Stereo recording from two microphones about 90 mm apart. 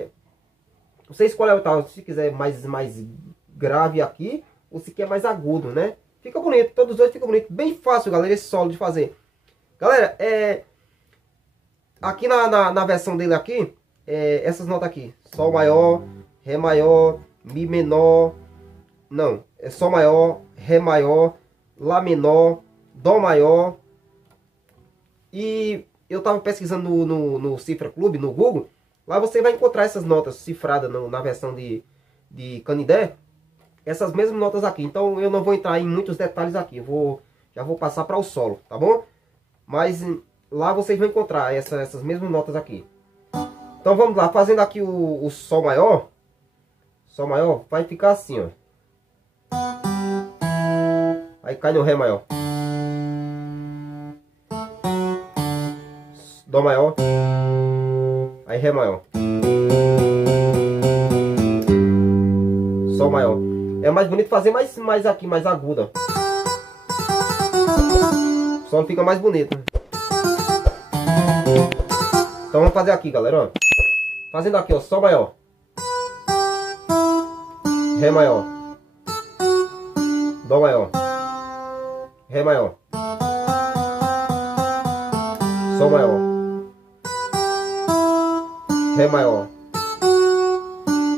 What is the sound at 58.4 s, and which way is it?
Speech, 15° left (ahead or behind).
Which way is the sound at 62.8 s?
15° left (ahead or behind).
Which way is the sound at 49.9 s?
5° left (ahead or behind).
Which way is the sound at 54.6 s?
5° left (ahead or behind).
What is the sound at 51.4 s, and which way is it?
Speech, 20° left (ahead or behind).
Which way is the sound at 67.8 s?
25° right (ahead or behind).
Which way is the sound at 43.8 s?
20° left (ahead or behind).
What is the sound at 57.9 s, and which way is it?
Music, 5° left (ahead or behind).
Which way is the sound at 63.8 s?
20° left (ahead or behind).